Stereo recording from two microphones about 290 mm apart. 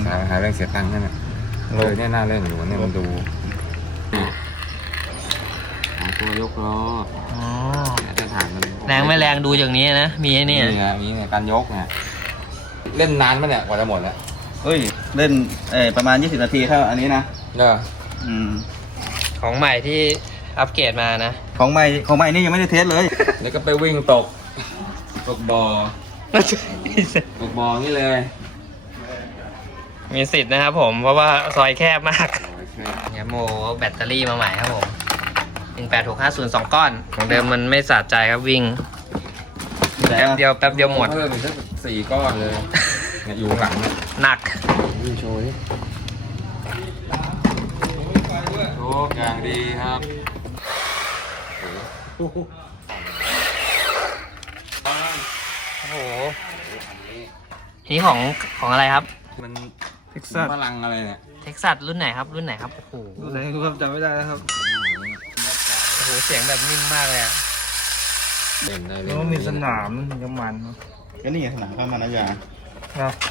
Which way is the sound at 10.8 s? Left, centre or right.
Centre.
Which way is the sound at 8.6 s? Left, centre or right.
Centre.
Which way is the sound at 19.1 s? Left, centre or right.
Centre.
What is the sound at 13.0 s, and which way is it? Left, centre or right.
Speech, centre.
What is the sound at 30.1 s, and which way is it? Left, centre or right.
A man's voice, centre.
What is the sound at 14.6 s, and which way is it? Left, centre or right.
Speech, centre.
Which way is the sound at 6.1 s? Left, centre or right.
Centre.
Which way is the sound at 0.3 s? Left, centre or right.
Centre.